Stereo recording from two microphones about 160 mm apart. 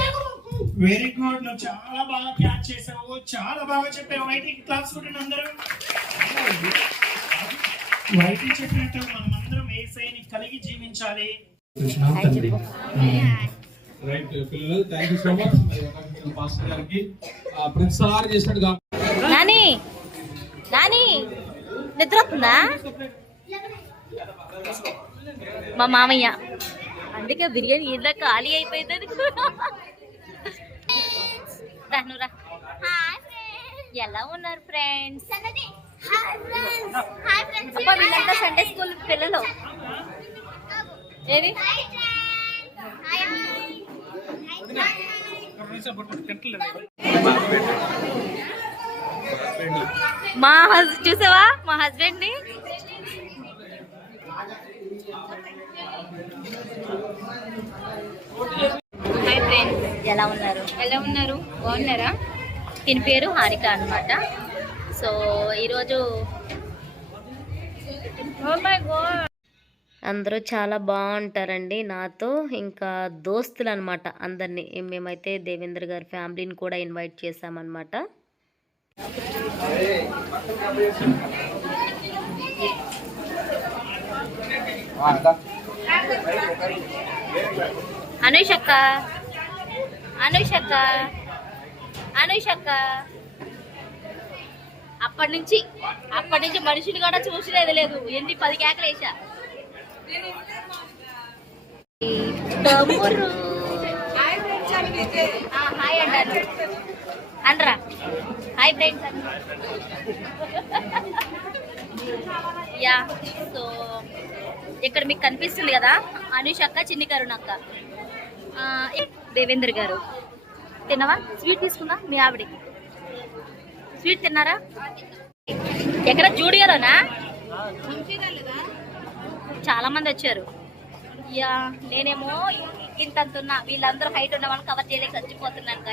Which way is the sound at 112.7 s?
Centre (ahead or behind).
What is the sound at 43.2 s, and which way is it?
Children playing, 10° left (ahead or behind).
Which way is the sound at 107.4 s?
10° left (ahead or behind).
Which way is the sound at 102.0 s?
15° left (ahead or behind).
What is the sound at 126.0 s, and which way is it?
Speech, 5° right (ahead or behind).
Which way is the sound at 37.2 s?
Centre (ahead or behind).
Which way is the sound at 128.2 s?
45° right (ahead or behind).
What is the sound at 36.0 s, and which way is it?
A child's voice, 20° right (ahead or behind).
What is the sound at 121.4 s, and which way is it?
A woman's voice, 25° right (ahead or behind).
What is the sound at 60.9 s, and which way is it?
A woman's voice, 5° left (ahead or behind).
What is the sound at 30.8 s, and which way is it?
Child singing, 35° right (ahead or behind).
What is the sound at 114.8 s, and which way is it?
Speech, 5° right (ahead or behind).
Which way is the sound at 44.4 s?
10° left (ahead or behind).